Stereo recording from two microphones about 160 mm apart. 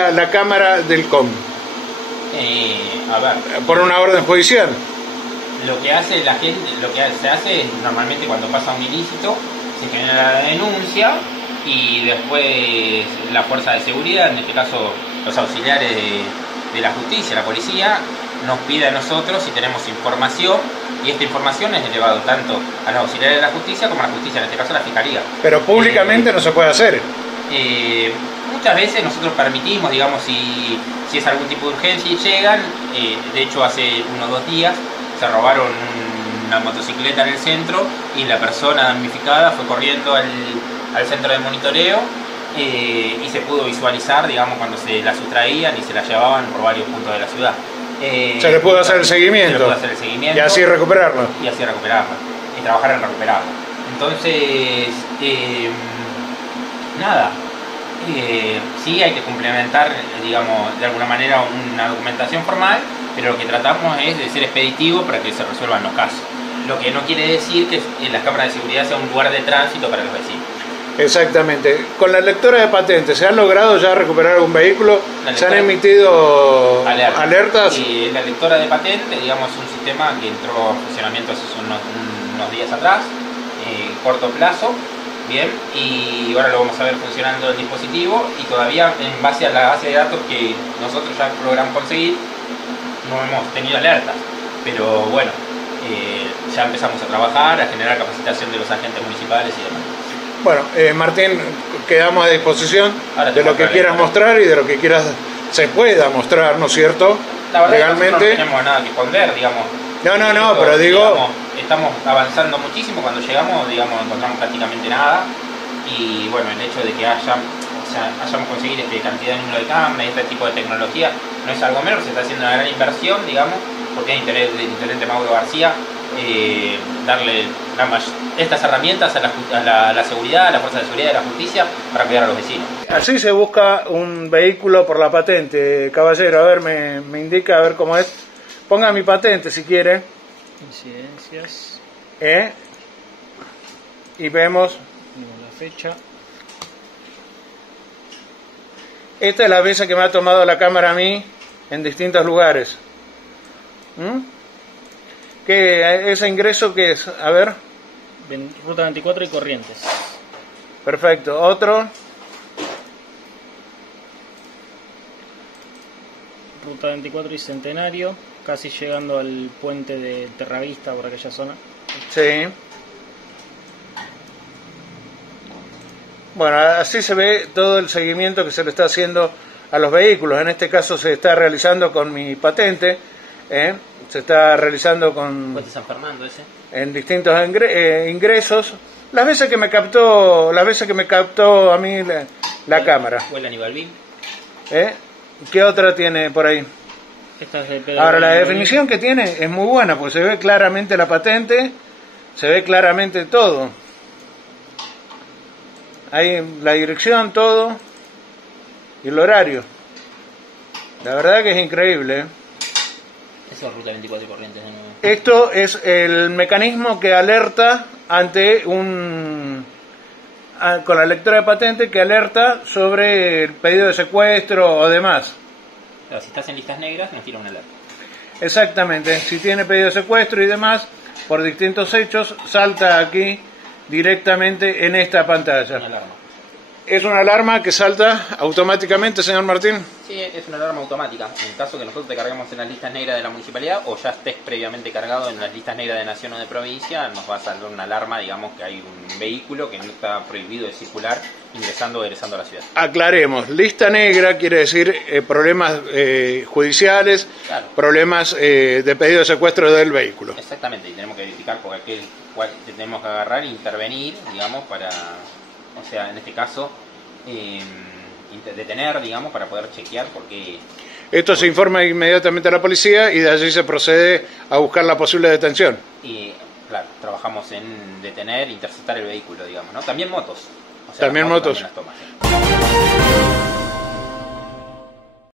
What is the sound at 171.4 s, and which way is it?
Speech, 60° right (ahead or behind).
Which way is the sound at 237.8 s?
5° right (ahead or behind).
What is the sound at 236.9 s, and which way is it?
Speech, 10° left (ahead or behind).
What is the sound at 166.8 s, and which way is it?
Speech, 65° right (ahead or behind).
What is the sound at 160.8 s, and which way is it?
A man's voice, 10° left (ahead or behind).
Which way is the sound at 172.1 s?
10° left (ahead or behind).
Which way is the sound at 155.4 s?
10° left (ahead or behind).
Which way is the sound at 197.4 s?
75° right (ahead or behind).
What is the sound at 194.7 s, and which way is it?
Speech, 10° left (ahead or behind).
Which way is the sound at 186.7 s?
10° left (ahead or behind).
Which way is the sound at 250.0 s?
Centre (ahead or behind).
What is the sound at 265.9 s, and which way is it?
A man's voice, 5° left (ahead or behind).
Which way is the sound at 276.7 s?
Centre (ahead or behind).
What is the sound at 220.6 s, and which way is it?
Speech, 15° left (ahead or behind).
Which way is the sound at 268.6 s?
Centre (ahead or behind).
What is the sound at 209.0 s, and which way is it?
Speech, 10° left (ahead or behind).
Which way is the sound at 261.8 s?
5° left (ahead or behind).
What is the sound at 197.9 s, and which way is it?
Speech, 10° left (ahead or behind).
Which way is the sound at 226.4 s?
50° right (ahead or behind).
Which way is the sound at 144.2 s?
15° left (ahead or behind).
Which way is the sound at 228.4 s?
10° left (ahead or behind).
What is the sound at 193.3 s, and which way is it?
Speech, 45° right (ahead or behind).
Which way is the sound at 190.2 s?
10° left (ahead or behind).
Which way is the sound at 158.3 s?
65° right (ahead or behind).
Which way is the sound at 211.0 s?
10° left (ahead or behind).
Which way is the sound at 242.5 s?
Centre (ahead or behind).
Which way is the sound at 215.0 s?
10° left (ahead or behind).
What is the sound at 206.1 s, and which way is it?
Speech, 10° left (ahead or behind).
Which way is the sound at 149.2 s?
10° left (ahead or behind).